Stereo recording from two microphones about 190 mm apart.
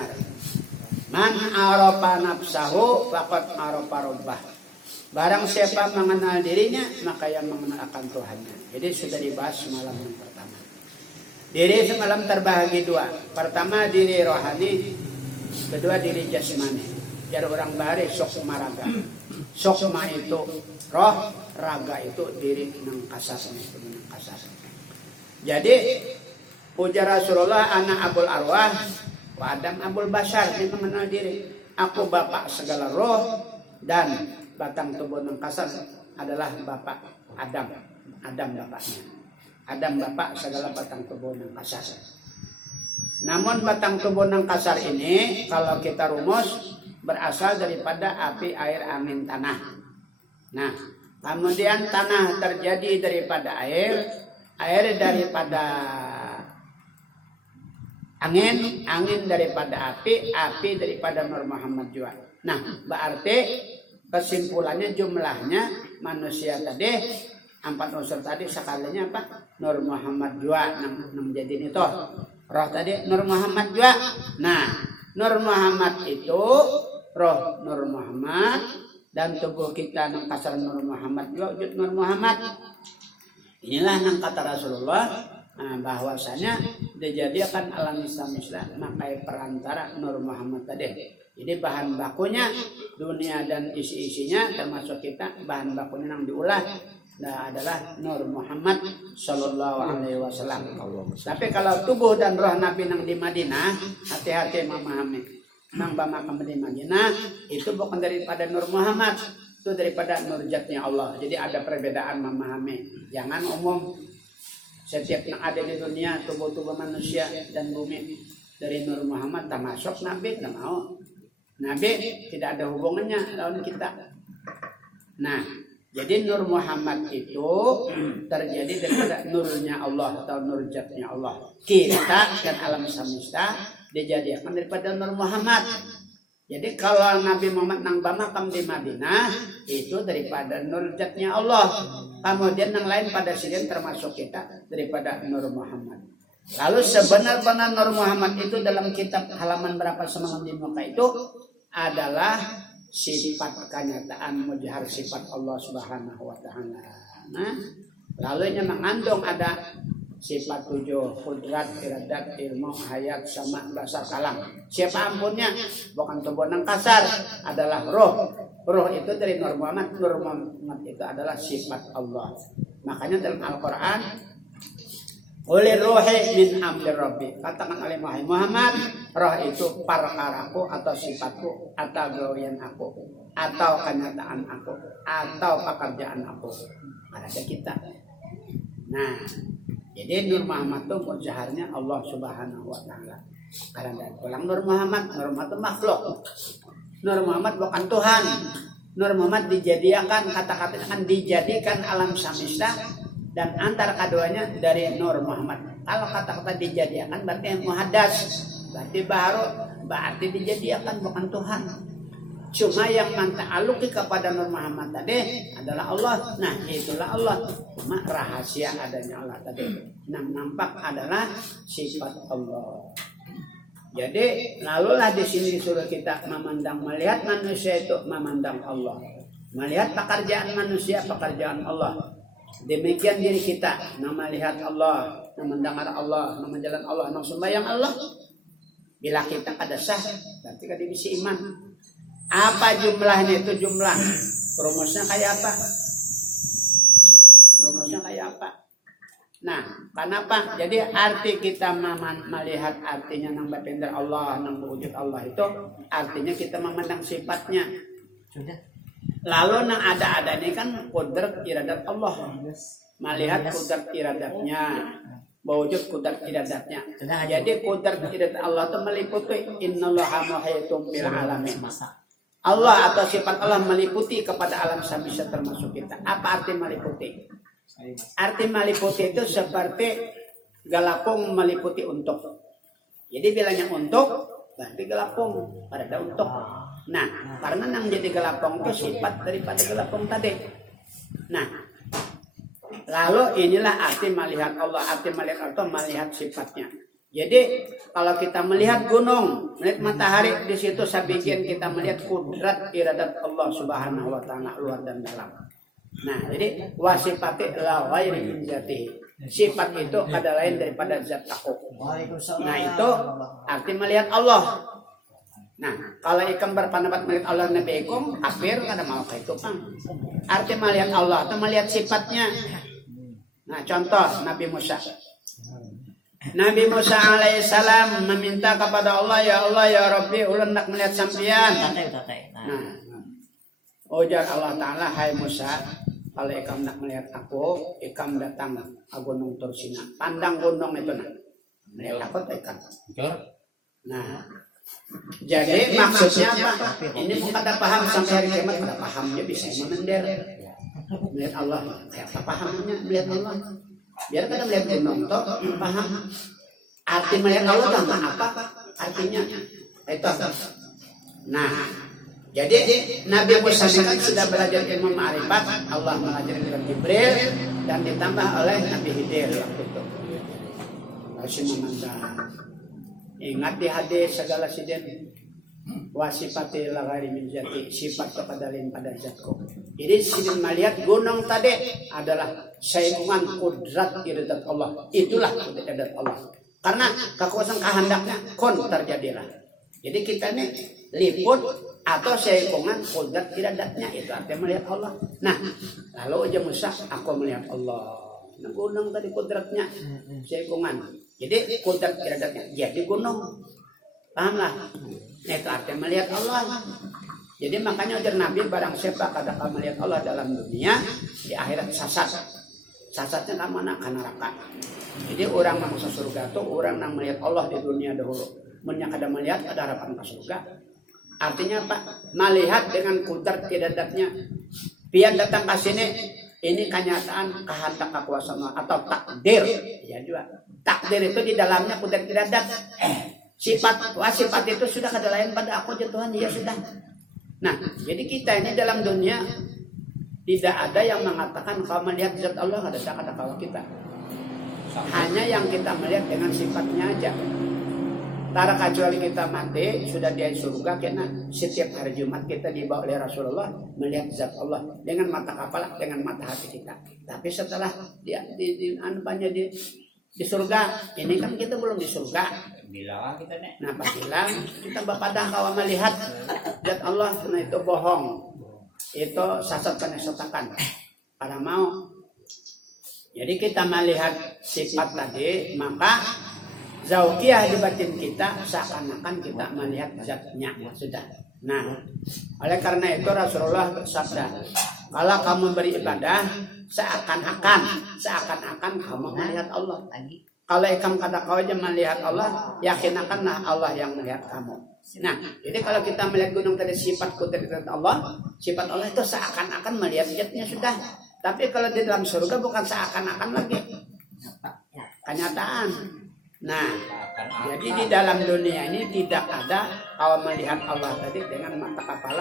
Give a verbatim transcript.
Man arafa nafsahu faqad arafa rabbah. Barang siapa mengenal dirinya, maka ia mengenal akan Tuhannya. Jadi sudah dibahas semalam yang pertama. Diri semalam terbahagi dua. Pertama diri rohani, kedua diri jasmani. Jadi orang bahari sukma raga. Sukma itu roh, raga itu diri nang kasas itu nang kasas. Jadi puja Rasulullah ana abul arwah wa adam abul bashar, dia mengenal diri. Aku bapak segala roh dan batang tubuh nang kasas adalah bapak Adam. Adam bapaknya. Adam bapak segala batang tubuh nang kasar. Namun batang tubuh nang kasar ini kalau kita rumus berasal daripada api, air, angin, tanah. Nah, kemudian tanah terjadi daripada air, air daripada angin, angin daripada api, api daripada Nur Muhammad juga. Nah, berarti kesimpulannya jumlahnya manusia tadi empat unsur tadi sekalinya apa? Nur Muhammad juga yang menjadi itu. Roh tadi Nur Muhammad juga. Nah, Nur Muhammad itu roh Nur Muhammad dan tubuh kita nang kasar Nur Muhammad juga wujud Nur Muhammad. Inilah yang kata Rasulullah nah, bahwasanya dijadikan alam Islam Islam makai perantara Nur Muhammad tadi. Jadi bahan bakunya dunia dan isi-isinya termasuk kita bahan bakunya yang diolah nah, adalah Nur Muhammad Sallallahu Alaihi Wasallam. Tapi kalau tubuh dan roh Nabi yang di Madinah, hati-hati memahami. Nang bamakam di Madinah itu bukan daripada Nur Muhammad, itu daripada Nur Zatnya Allah. Jadi ada perbedaan memahami. Jangan umum setiap yang ada di dunia tubuh-tubuh manusia dan bumi dari Nur Muhammad termasuk Nabi tidak mau. Nabi tidak ada hubungannya lawan kita. Nah, jadi Nur Muhammad itu terjadi daripada nurnya Allah atau nur zatnya Allah. Kita dan alam semesta dijadikan daripada Nur Muhammad. Jadi kalau Nabi Muhammad nang bamakam di Madinah itu daripada nur zatnya Allah. Kemudian yang lain pada sini termasuk kita daripada Nur Muhammad. Lalu sebenar-benar Nur Muhammad itu dalam kitab halaman berapa semalam di muka itu adalah sifat kenyataan mujahar sifat Allah Subhanahu wa taala. Nah, lalu nya mengandung ada sifat tujuh, qudrat, iradat, ilmu, hayat, sama, basar, kalam. Siapa ampunnya? Bukan tubuh nang kasar, adalah roh. Roh itu dari Nur Muhammad. Nur Muhammad itu adalah sifat Allah. Makanya dalam Al-Quran oleh rohi min amri rabbi, katakan oleh Muhammad, roh itu perkaraku atau sifatku atau gawean aku atau kenyataan aku atau pekerjaan aku. Ada kita. Nah, jadi Nur Muhammad itu mujaharnya Allah Subhanahu wa taala. Karena dari pulang Nur Muhammad, Nur Muhammad itu makhluk. Nur Muhammad bukan Tuhan. Nur Muhammad dijadikan, kata-kata kan dijadikan alam semesta. Dan antara keduanya dari Nur Muhammad. Kalau kata-kata dijadikan berarti muhaddas, berarti baru, berarti dijadikan bukan Tuhan. Cuma yang manta'aluki kepada Nur Muhammad tadi adalah Allah. Nah, itulah Allah. Cuma rahasia adanya Allah tadi. Nah, nampak adalah sifat Allah. Jadi lalulah di sini disuruh kita memandang, melihat manusia itu memandang Allah, melihat pekerjaan manusia pekerjaan Allah. Demikian diri kita, nama lihat Allah, nama mendengar Allah, nama jalan Allah, nama sembahyang Allah. Bila kita kada sah, berarti kada bisa iman. Apa jumlahnya itu jumlah? Rumusnya kayak apa? Rumusnya kayak apa? Nah, kenapa? Jadi arti kita melihat artinya nang berpindah Allah, nang wujud Allah itu artinya kita memandang sifatnya. Lalu nang ada-ada ini kan kudrat iradat Allah. Melihat kudrat iradatnya, wujud kudrat iradatnya. Jadi kudrat iradat Allah itu meliputi innallaha muhitum bil alamin. Allah atau sifat Allah meliputi kepada alam semesta termasuk kita. Apa arti meliputi? Arti meliputi itu seperti galapung meliputi untuk. Jadi bilangnya untuk, berarti galapung pada untuk. Nah, karena yang jadi galapung itu sifat daripada galapung tadi. Nah, lalu inilah arti melihat Allah. Arti melihat Allah melihat sifatnya. Jadi kalau kita melihat gunung, melihat matahari, di situ saya bikin kita melihat kudrat iradat Allah Subhanahu wa taala luar dan dalam. Nah, jadi wasifati la ghairi min zatihi. Sifat itu ada lain daripada zat aku. Nah, itu arti melihat Allah. Nah, kalau ikam berpendapat melihat Allah nabi ikum kafir, ada mau itu kan. Arti melihat Allah atau melihat sifatnya. Nah, contoh Nabi Musa. Nabi Musa alaihissalam meminta kepada Allah, ya Allah ya Rabbi, ulun nak melihat sampean. Nah, ujar Allah Taala, hai Musa, kalau ikam nak melihat aku, ikam datang ke Gunung Tursina. Pandang gunung itu nak. Melihat aku ikam. Nah, jadi maksudnya apa? Ini bukan ada paham sampai hari kiamat, ada pahamnya bisa memender. Melihat Allah, kayak apa pahamnya melihat Allah? Biar kita melihat gunung toh paham arti melihat Allah tentang apa artinya itu. Nah, jadi Nabi Musa sudah belajar ilmu ma'rifat, Allah mengajarkan dengan Jibril dan ditambah oleh Nabi Khidir waktu itu. Masih memandang. Ingat di hadis segala siden wasifati la ghairi min zati, sifat kepada lain pada zatku. Jadi sidin melihat gunung tadi adalah saiman kudrat iradat Allah. Itulah kudrat iradat Allah. Karena kekuasaan kehendaknya kon terjadilah. Jadi kita ini liput atau saiman kudrat iradatnya, itu artinya melihat Allah. Nah, lalu aja Musa, aku melihat Allah. Nah, gunung tadi kudratnya saiman. Jadi kudrat iradatnya jadi gunung. Pahamlah? Nah, itu artinya melihat Allah. Jadi makanya ujar Nabi, barang siapa katakan melihat Allah dalam dunia, di akhirat sasat. Sasatnya ke mana? Ke neraka. Jadi orang yang masuk surga itu orang yang melihat Allah di dunia dahulu. Menyak ada melihat, ada harapan ke surga. Artinya apa? Melihat dengan kudrat iradatnya. Biar datang ke sini, ini kenyataan kehendak kekuasaan Allah atau takdir. Ya juga. Takdir itu di dalamnya kudrat iradat. Sifat, wah sifat itu sudah kada lain pada aku aja Tuhan, ya sudah. Nah, jadi kita ini dalam dunia tidak ada yang mengatakan kalau melihat zat Allah, ada kata kalau kita. Hanya yang kita melihat dengan sifatnya aja. Tara kecuali kita mati sudah di surga, karena setiap hari Jumat kita dibawa oleh Rasulullah melihat zat Allah dengan mata kepala, dengan mata hati kita. Tapi setelah dia di, di, di, di di surga, ini kan kita belum di surga. Bilang kita nih. Nah, pas bilang kita bapadah kalau melihat zat Allah, nah itu bohong. Itu sasat penesotakan. Para mau. Jadi kita melihat sifat tadi, maka zauqiyah di batin kita seakan-akan kita melihat zatnya. Sudah. Nah, oleh karena itu Rasulullah bersabda, kalau kamu beribadah seakan-akan, seakan-akan kamu melihat Allah. Kalau kamu kata kau aja melihat Allah, yakinakanlah Allah yang melihat kamu. Nah, jadi kalau kita melihat gunung tadi sifat kudrat Allah, sifat Allah itu seakan-akan melihat zatnya sudah. Tapi kalau di dalam surga bukan seakan-akan lagi, kenyataan. Nah, jadi di dalam dunia ini tidak ada kalau melihat Allah tadi dengan mata kepala.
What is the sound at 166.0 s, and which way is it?
A man's voice, 10° right (ahead or behind).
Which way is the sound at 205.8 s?
5° right (ahead or behind).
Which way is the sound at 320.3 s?
5° right (ahead or behind).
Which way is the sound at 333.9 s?
10° right (ahead or behind).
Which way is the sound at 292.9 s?
10° right (ahead or behind).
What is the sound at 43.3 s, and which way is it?
A man's voice, 5° right (ahead or behind).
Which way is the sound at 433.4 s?
5° right (ahead or behind).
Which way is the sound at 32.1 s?
5° right (ahead or behind).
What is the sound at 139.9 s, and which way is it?
A man's voice, 5° right (ahead or behind).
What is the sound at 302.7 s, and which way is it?
Speech, 5° right (ahead or behind).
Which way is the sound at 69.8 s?
5° right (ahead or behind).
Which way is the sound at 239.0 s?
10° right (ahead or behind).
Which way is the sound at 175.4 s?
10° right (ahead or behind).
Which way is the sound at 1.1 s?
5° right (ahead or behind).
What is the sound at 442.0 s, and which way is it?
Speech, 10° right (ahead or behind).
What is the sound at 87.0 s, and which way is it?
A man's voice, 5° right (ahead or behind).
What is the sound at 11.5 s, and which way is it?
A man's voice, 5° right (ahead or behind).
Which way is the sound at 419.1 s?
10° right (ahead or behind).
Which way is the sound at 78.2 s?
5° right (ahead or behind).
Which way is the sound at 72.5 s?
5° right (ahead or behind).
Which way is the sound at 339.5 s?
5° right (ahead or behind).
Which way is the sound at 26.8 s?
10° right (ahead or behind).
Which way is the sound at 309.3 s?
5° right (ahead or behind).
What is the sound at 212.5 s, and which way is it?
A woman's voice, 5° right (ahead or behind).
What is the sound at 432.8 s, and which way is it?
Speech, 35° right (ahead or behind).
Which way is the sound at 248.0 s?
5° right (ahead or behind).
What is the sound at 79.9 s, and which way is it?
A man's voice, 5° right (ahead or behind).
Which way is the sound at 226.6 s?
10° right (ahead or behind).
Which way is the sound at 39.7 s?
5° right (ahead or behind).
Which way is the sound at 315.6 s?
5° right (ahead or behind).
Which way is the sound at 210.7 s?
5° right (ahead or behind).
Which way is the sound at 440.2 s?
10° right (ahead or behind).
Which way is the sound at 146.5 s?
10° right (ahead or behind).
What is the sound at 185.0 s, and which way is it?
A man's voice, 10° right (ahead or behind).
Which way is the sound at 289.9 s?
25° right (ahead or behind).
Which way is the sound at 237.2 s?
5° right (ahead or behind).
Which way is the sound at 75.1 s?
10° right (ahead or behind).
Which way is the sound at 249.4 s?
5° right (ahead or behind).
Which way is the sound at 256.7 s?
5° right (ahead or behind).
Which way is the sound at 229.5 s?
10° right (ahead or behind).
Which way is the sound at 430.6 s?
10° right (ahead or behind).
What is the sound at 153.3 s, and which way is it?
A man's voice, 10° right (ahead or behind).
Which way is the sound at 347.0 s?
10° right (ahead or behind).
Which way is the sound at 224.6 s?
10° right (ahead or behind).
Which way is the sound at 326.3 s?
5° right (ahead or behind).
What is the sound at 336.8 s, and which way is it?
A man's voice, 5° right (ahead or behind).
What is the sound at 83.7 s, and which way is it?
A man's voice, 5° right (ahead or behind).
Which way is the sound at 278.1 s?
10° right (ahead or behind).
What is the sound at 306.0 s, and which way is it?
Speech, 10° right (ahead or behind).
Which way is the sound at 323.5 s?
5° right (ahead or behind).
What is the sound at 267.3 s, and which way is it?
Speech, 5° right (ahead or behind).